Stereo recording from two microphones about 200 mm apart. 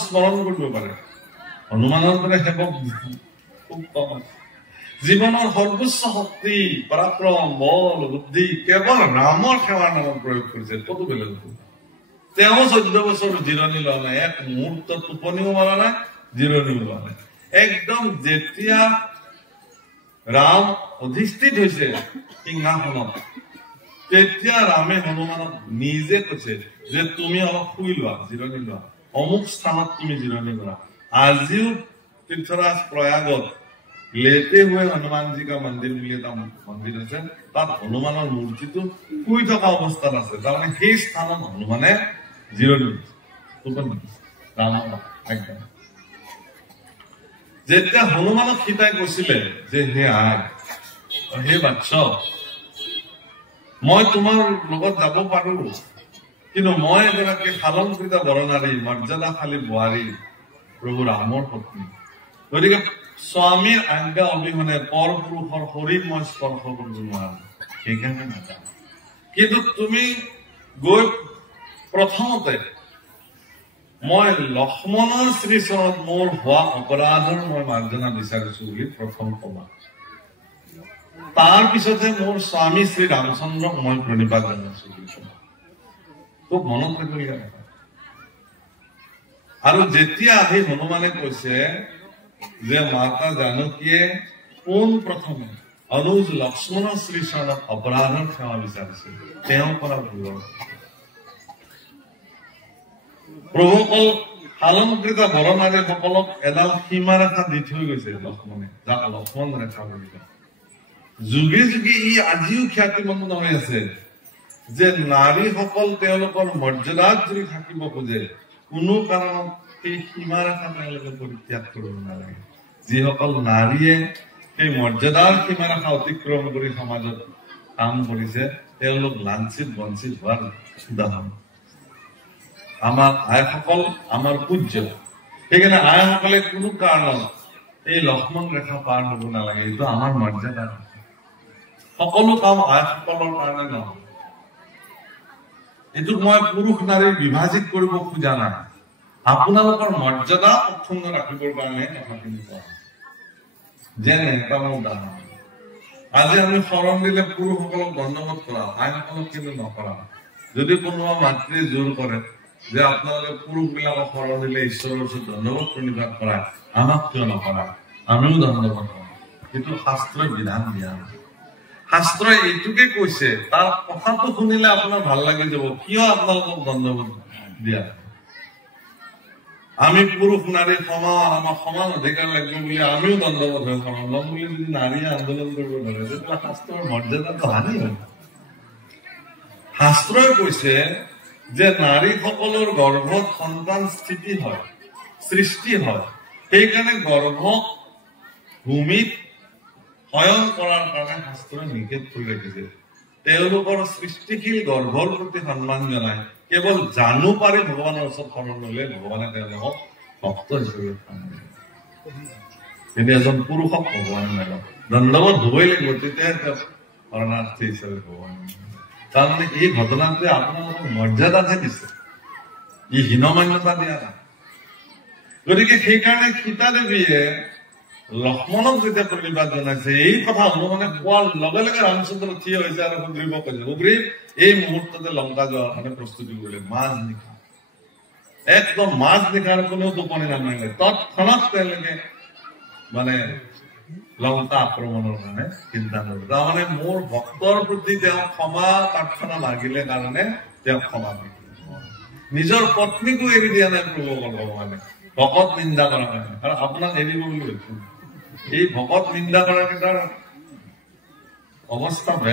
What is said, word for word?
স্মৰণ কৰিব পাৰে হনুমানৰ দৰে সেৱক জীৱনৰ সৰ্বোচ্চ শক্তি পৰাক্ৰম বল বুদ্ধি কেৱল ৰামৰ সেৱাৰ নামত প্ৰয়োগ কৰিছে কতো বেলেগ তেওঁ চৈধ্য বছৰ জিৰণি লোৱা নাই এক মুহূৰ্ত টোপনিও মাৰা নাই জিৰণিও লোৱা নাই একদম যেতিয়া ৰাম অধিষ্ঠিত হৈছে সিংহাসনত তেতিয়া ৰামে হনুমানক নিজে কৈছে যে তুমি অলপ শুই লোৱা জিৰণি লোৱা অমুক স্থানত তুমি জিৰণি লোৱা আজিও तीर्थराज प्रयागत लेते हुए हनुमान जी का मंदिर मिले मंदिर আছে তাত হনুমানৰ মূৰ্তিটো শুই থকা অৱস্থাত আছে তাৰমানে সেই স্থানত হনুমানে জিৰণি লৈছে যেতিয়া হনুমানক সীতাই কৈছিলে যে হে আই হে বাচ্চ মই তোমাৰ লগত যাব পাৰো কিন্তু মই এগৰাকী শালংকৃত বৰনাৰী মৰ্যাদাশালী বোৱাৰী প্ৰভু ৰামৰ পত্নী গতিকে স্বামীৰ আজ্ঞা অবিহনে পৰ পুৰুষৰ শৰীৰ মই স্পৰ্শ কৰিব নোৱাৰো সেইকাৰণে নাযাওঁ কিন্তু তুমি গৈ প্ৰথমতে মই লক্ষ্মণৰ শ্ৰীচৰণত মোৰ হোৱা অপৰাধৰ মই মাৰ্জনা বিচাৰিছো বুলি প্ৰথম কবা তাৰ পিছতে মোৰ স্বামী শ্ৰী ৰামচন্দ্ৰক মই প্ৰণিপাত জনাইছো খুব মনত ৰাখিব আৰু যেতিয়া আহি হনুমানে কৈছে যে মাতা জানকীয়ে পোন প্ৰথমে অনুজ লক্ষ্মণৰ শ্ৰীচৰণত অপৰাধৰ সেৱা বিচাৰিছে তেওঁ পৰা ভুলৰ প্ৰভুকল শালংকৃত বৰনাৰী সকলক এডাল সীমা ৰেখা দি থৈ গৈছে লক্ষ্মণে যাক লক্ষ্মণ ৰেখা বুলি কয় যুগে যুগে ই আজিও খ্যাতিমণ্ডিত হৈ আছে যে নাৰীসকল তেওঁলোকৰ মৰ্যাদাত যদি থাকিব খোজে কোনো কাৰণত সেই সীমা ৰেখা তেওঁলোকে পৰিত্যাগ কৰিব নালাগে যিসকল নাৰীয়ে সেই মৰ্যাদাৰ সীমা ৰেখা অতিক্ৰম কৰি সমাজত কাম কৰিছে তেওঁলোক লাঞ্ছিত বঞ্চিত হোৱাৰ উদাহৰণ আমাৰ আইসকল আমাৰ পূজ্য সেইকাৰণে আইসকলে কোনো কাৰণত এই লক্ষ্মণ ৰেখা পাৰ হ'ব নালাগে এইটো আমাৰ মৰ্যাদা সকলো কাম আইসকলৰ কাৰণে নহয় এইটোক মই পুৰুষ নাৰী বিভাজিত কৰিব খোজা নাই আপোনালোকৰ মৰ্যাদা অক্ষুণ্ণ ৰাখিবৰ কাৰণে কথাখিনি কোৱা যেনে এটা উদাহৰণ আজি আমি শৰণ দিলে পুৰুষসকলক দণ্ডবোধ কৰা আইসকলক কিন্তু নকৰা যদি কোনোবা মাতৃয়ে জোৰ কৰে যে আপোনালোকে পুৰুষবিলাকক শৰণ দিলে ঈশ্বৰৰ ওচৰত দণ্ডবোধ প্ৰণিপাত কৰা আমাক কিয় নকৰা আমিও দণ্ডবোধ কৰা সেইটো শাস্ত্ৰই বিধান দিয়া শাস্ত্ৰই এইটোকে কৈছে তাৰ কথাটো শুনিলে আপোনাৰ ভাল লাগি যাব কিয় আপোনালোকক দণ্ডবোধ দিয়া আমি পুৰুষ নাৰী সমান আমাৰ সমান অধিকাৰ লাগিব বুলি আমিও দণ্ডবোধ হৈ শৰণ ল'ম বুলি যদি নাৰীয়ে আন্দোলন কৰিব ধৰে তেতিয়া শাস্ত্ৰৰ মৰ্যাদাটো হানি হয় শাস্ত্ৰই কৈছে যে নাৰীসকলৰ গৰ্ভত সন্তান স্থিতি হয় সৃষ্টি হয় সেইকাৰণে গৰ্ভক ভূমিত শয়ন কৰাৰ কাৰণে শাস্ত্ৰই নিষেধ কৰি ৰাখিছে তেওঁলোকৰ সৃষ্টিশীল গৰ্ভৰ প্ৰতি সন্মান জনাই কেৱল জানো পাৰি ভগৱানৰ ওচৰত শৰণ ল'লে ভগৱানে তেওঁলোকক ভক্ত হিচাপে কিন্তু এজন পুৰুষক ভগৱানে নালাগে দণ্ডবোধ হ'বই লাগিব তেতিয়াহে তেওঁ শৰণাৰ্থী হিচাপে ভগৱান তাৰমানে এই ঘটনাটোৱে আপোনালোকক মৰ্যাদাহে দিছে ই হীনমান্যতা দিয়া নাই গতিকে সেইকাৰণে সীতা দেৱীয়ে লক্ষ্মণক যেতিয়া প্ৰণিপাত জনাইছে এই কথা হনুমানে কোৱাৰ লগে লগে ৰামচন্দ্ৰ থিয় হৈছে আৰু সুগ্ৰীৱক কৈছে সুগ্ৰীৱ এই মুহূৰ্ততে লংকা যোৱাৰ কাৰণে প্ৰস্তুতি কৰিলে মাজ নিশা একদম মাজ নিশাৰ কোনেও টোপনি নামাৰিলে তৎক্ষণাত তেওঁলোকে মানে লংকা আক্ৰমণৰ কাৰণে চিন্তা কৰিলে তাৰমানে মোৰ ভক্তৰ প্ৰতি তেওঁ ক্ষমা প্ৰাৰ্থনা মাগিলে কাৰণে তেওঁ ক্ষমা কৰিলে নিজৰ পত্নীকো এৰি দিয়া নাই প্ৰভুসকল ভগৱানে ভকত নিন্দা কৰাৰ কাৰণে আৰু আপোনাক এৰিব বুলি কৈছো এই ভকত নিন্দা কৰাৰ অৱস্থা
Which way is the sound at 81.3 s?
40° left (ahead or behind).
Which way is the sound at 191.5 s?
40° left (ahead or behind).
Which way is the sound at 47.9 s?
40° left (ahead or behind).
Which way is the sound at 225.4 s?
40° left (ahead or behind).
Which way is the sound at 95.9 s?
40° left (ahead or behind).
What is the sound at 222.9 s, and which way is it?
A man's voice, 40° left (ahead or behind).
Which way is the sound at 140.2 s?
Centre (ahead or behind).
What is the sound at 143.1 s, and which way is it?
A man's voice, 30° right (ahead or behind).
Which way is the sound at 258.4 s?
40° left (ahead or behind).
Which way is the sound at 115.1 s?
40° left (ahead or behind).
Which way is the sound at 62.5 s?
40° left (ahead or behind).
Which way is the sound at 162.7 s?
55° right (ahead or behind).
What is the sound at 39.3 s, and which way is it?
A man's voice, 40° left (ahead or behind).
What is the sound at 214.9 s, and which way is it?
A man's voice, 40° left (ahead or behind).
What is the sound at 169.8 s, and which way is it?
Speech, 25° right (ahead or behind).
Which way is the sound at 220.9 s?
40° left (ahead or behind).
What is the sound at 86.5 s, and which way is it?
A man's voice, 40° left (ahead or behind).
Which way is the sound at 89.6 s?
40° left (ahead or behind).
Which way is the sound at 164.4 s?
50° right (ahead or behind).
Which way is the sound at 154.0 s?
40° right (ahead or behind).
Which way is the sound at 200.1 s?
40° left (ahead or behind).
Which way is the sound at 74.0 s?
40° left (ahead or behind).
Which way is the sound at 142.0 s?
30° right (ahead or behind).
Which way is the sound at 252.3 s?
40° left (ahead or behind).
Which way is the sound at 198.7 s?
40° left (ahead or behind).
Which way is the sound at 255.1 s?
40° left (ahead or behind).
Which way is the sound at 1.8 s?
40° left (ahead or behind).